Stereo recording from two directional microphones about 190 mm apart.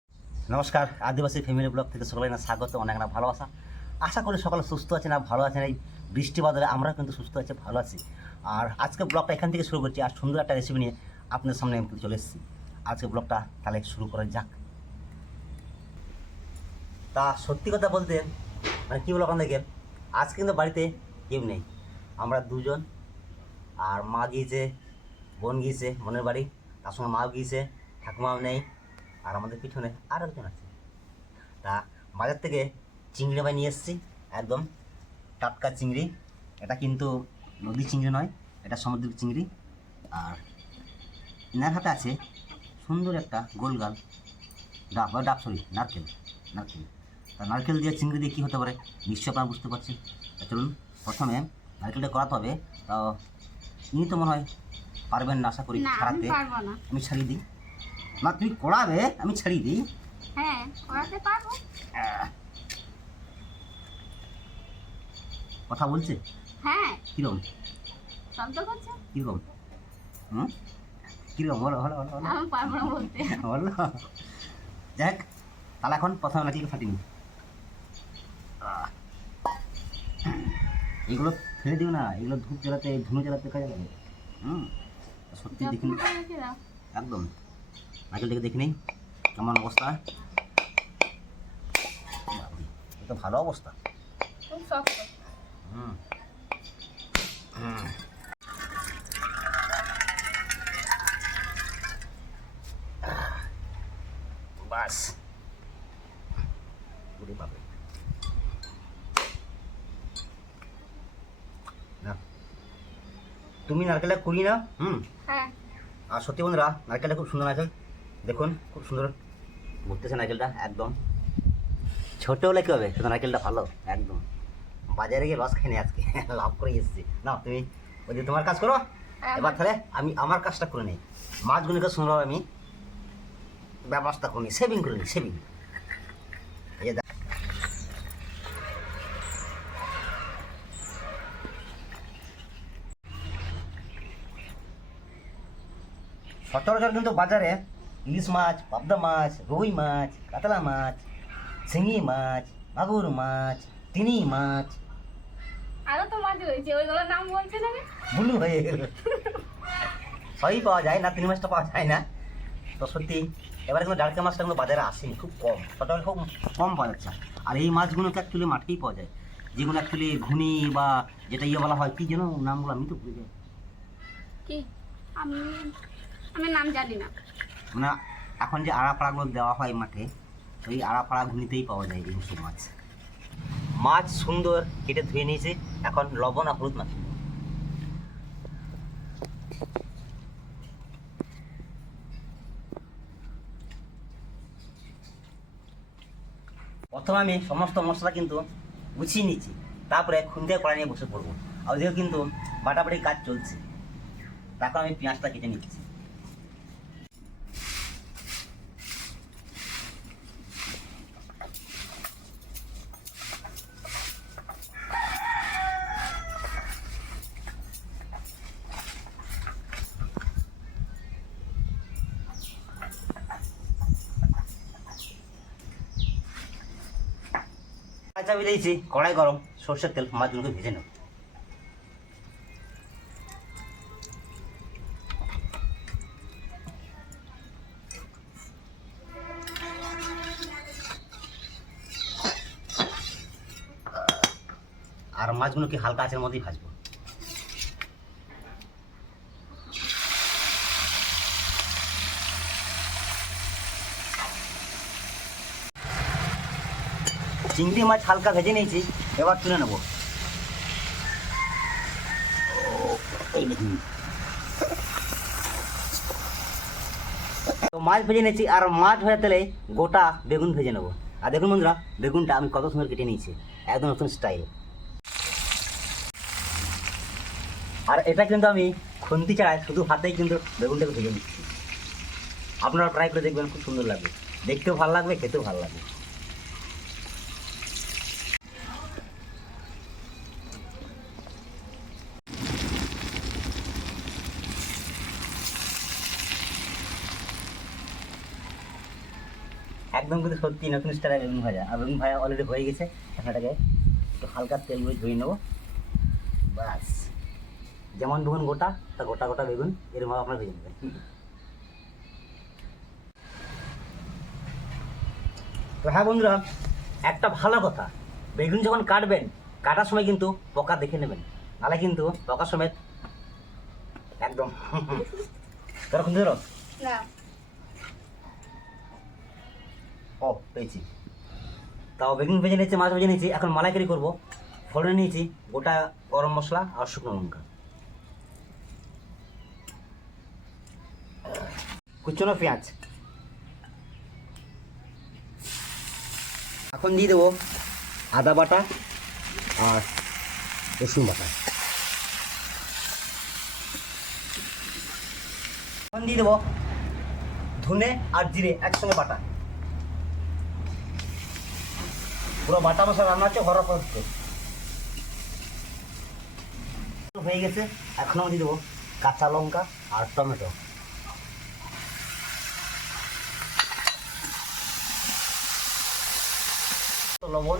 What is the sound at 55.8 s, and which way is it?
A child's voice, 10° right (ahead or behind).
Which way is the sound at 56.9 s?
5° left (ahead or behind).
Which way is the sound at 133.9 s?
5° left (ahead or behind).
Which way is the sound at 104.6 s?
Centre (ahead or behind).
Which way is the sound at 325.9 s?
5° left (ahead or behind).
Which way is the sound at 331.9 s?
15° left (ahead or behind).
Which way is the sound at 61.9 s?
5° left (ahead or behind).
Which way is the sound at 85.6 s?
10° right (ahead or behind).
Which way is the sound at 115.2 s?
15° right (ahead or behind).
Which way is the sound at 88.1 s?
Centre (ahead or behind).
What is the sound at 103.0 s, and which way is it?
Burping, 15° right (ahead or behind).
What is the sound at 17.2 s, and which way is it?
Speech, centre (ahead or behind).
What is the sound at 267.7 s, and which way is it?
Speech, 5° right (ahead or behind).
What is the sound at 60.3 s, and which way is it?
A child's voice, 10° right (ahead or behind).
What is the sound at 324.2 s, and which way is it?
Speech, 10° left (ahead or behind).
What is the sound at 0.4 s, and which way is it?
Speech, 5° right (ahead or behind).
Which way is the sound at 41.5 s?
Centre (ahead or behind).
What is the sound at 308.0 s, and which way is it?
Speech, 10° left (ahead or behind).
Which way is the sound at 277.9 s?
5° left (ahead or behind).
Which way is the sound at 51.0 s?
5° left (ahead or behind).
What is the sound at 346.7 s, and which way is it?
Speech, 60° right (ahead or behind).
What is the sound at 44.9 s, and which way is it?
Speech, centre (ahead or behind).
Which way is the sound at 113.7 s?
5° right (ahead or behind).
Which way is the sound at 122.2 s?
5° right (ahead or behind).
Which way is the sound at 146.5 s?
5° left (ahead or behind).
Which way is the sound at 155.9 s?
5° right (ahead or behind).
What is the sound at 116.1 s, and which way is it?
Speech, centre (ahead or behind).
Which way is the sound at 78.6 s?
Centre (ahead or behind).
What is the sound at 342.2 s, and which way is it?
Speech, 15° right (ahead or behind).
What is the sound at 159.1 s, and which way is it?
Whimper, 10° right (ahead or behind).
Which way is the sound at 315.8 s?
10° left (ahead or behind).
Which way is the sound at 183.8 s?
Centre (ahead or behind).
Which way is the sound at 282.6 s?
5° right (ahead or behind).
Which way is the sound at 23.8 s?
Centre (ahead or behind).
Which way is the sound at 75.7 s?
Centre (ahead or behind).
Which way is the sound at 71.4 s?
Centre (ahead or behind).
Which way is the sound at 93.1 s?
Centre (ahead or behind).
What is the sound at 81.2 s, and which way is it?
Speech, 5° left (ahead or behind).